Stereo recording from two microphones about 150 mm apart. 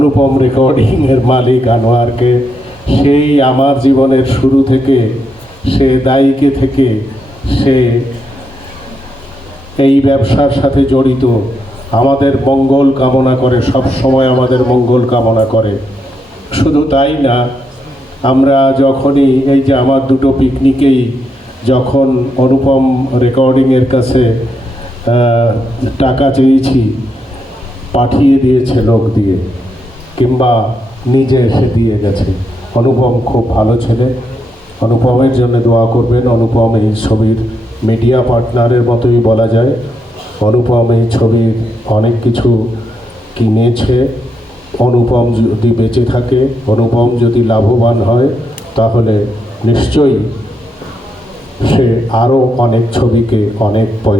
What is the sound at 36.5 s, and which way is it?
A man's voice, 40° left (ahead or behind).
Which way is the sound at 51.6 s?
35° left (ahead or behind).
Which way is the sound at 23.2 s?
40° left (ahead or behind).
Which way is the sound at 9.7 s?
35° left (ahead or behind).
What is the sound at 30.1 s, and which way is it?
Speech, 35° left (ahead or behind).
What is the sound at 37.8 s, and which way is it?
A man's voice, 35° left (ahead or behind).